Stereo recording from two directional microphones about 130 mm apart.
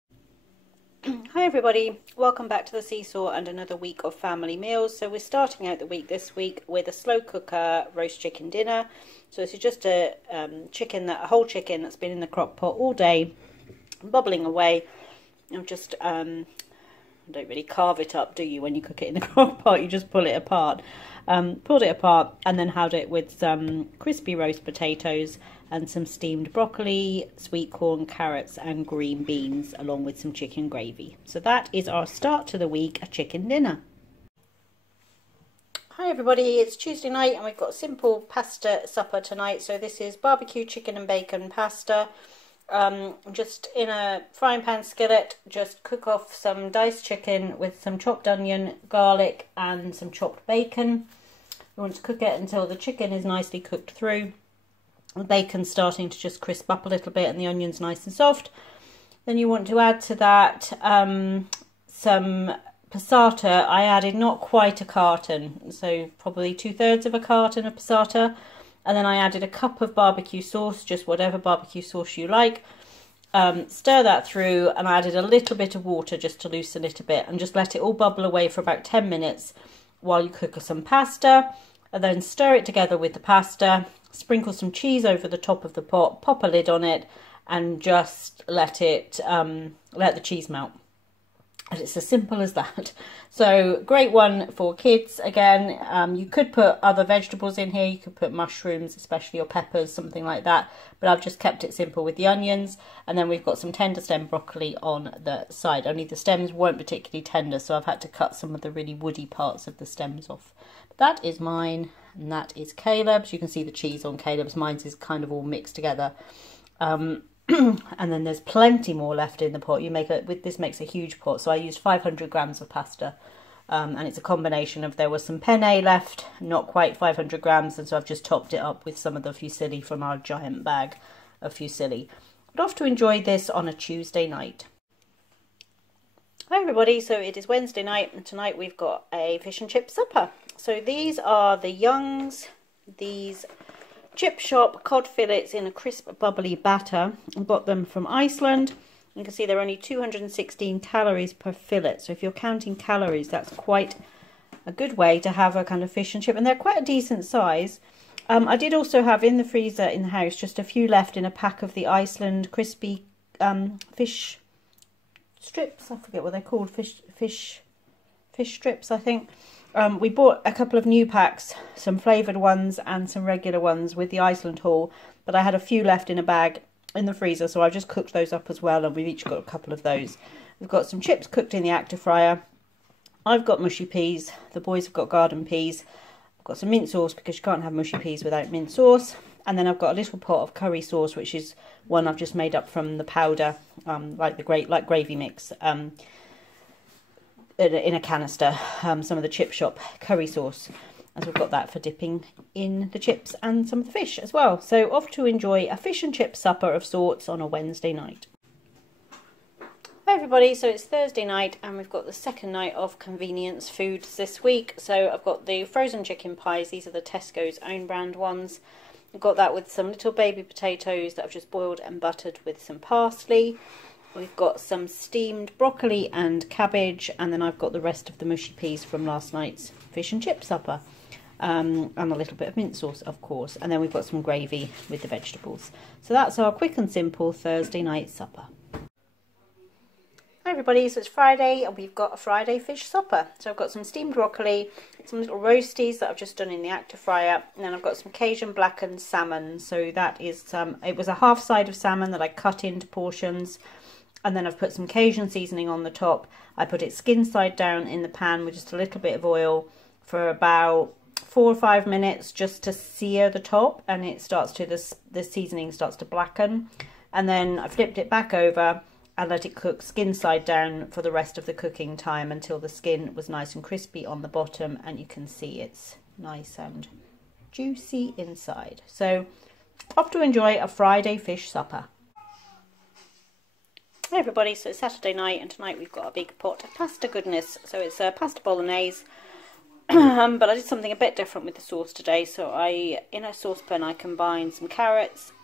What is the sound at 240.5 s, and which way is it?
Speech, 5° left (ahead or behind).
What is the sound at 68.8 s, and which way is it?
Speech, 10° left (ahead or behind).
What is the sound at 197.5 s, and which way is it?
A woman's voice, 5° left (ahead or behind).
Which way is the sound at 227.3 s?
5° left (ahead or behind).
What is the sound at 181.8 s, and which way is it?
Speech, 5° left (ahead or behind).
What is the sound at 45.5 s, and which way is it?
Speech, 15° left (ahead or behind).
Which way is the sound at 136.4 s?
5° left (ahead or behind).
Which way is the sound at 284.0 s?
5° left (ahead or behind).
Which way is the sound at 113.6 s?
5° left (ahead or behind).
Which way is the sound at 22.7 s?
10° left (ahead or behind).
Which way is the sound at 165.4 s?
15° right (ahead or behind).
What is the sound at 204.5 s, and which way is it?
A woman's voice, 5° left (ahead or behind).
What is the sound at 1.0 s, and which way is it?
Speech, 5° left (ahead or behind).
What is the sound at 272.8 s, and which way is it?
Speech, 5° left (ahead or behind).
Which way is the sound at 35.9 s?
Centre (ahead or behind).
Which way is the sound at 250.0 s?
5° left (ahead or behind).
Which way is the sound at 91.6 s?
10° left (ahead or behind).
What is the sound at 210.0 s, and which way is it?
A woman's voice, centre (ahead or behind).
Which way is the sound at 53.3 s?
5° left (ahead or behind).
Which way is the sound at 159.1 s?
5° left (ahead or behind).